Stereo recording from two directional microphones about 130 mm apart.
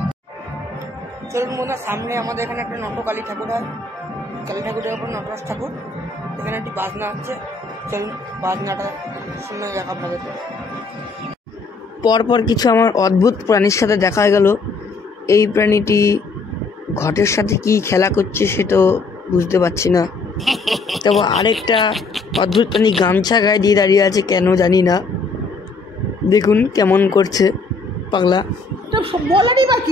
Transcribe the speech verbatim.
চলুন বন্ধুরা, সামনে আমাদের এখানে একটা নট কালী ঠাকুর হয়, কালী ঠাকুরের ওপর নটরাজ ঠাকুর। এখানে একটি বাজনা হচ্ছে, চলুন বাজনাটা শুনে যাক আপনাদের। পরপর কিছু আমার অদ্ভুত প্রাণীর সাথে দেখা হয়ে গেল। এই প্রাণীটি ঘটের সাথে কি খেলা করছে সেটাও বুঝতে পারছি না। তবে আরেকটা অদ্ভুত প্রাণী গামছা গায়ে দিয়ে দাঁড়িয়ে আছে, কেন জানি না। দেখুন কেমন করছে পাগলা।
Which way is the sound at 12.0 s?
35° left (ahead or behind).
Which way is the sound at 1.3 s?
25° right (ahead or behind).